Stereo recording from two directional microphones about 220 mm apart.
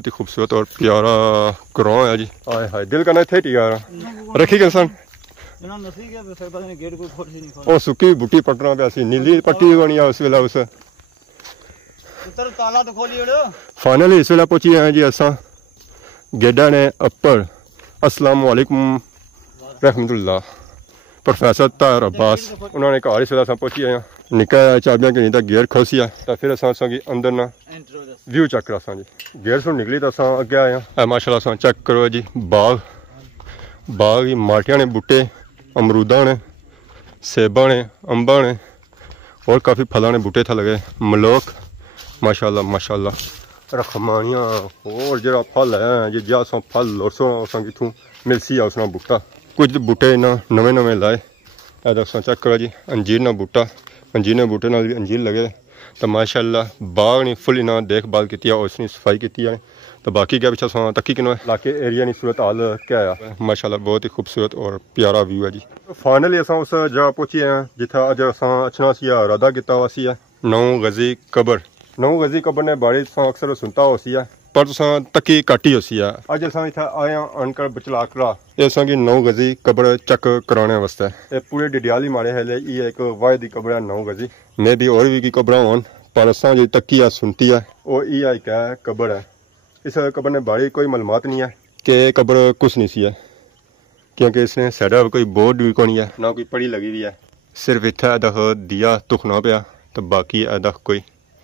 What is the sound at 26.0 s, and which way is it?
Speech, centre (ahead or behind).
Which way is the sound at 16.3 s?
15° right (ahead or behind).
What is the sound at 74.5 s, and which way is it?
Speech, centre (ahead or behind).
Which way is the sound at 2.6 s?
15° left (ahead or behind).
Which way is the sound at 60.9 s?
5° right (ahead or behind).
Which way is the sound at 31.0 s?
Centre (ahead or behind).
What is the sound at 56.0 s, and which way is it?
Speech, centre (ahead or behind).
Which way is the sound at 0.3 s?
5° right (ahead or behind).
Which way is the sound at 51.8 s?
20° right (ahead or behind).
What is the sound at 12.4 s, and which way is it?
Speech, 45° left (ahead or behind).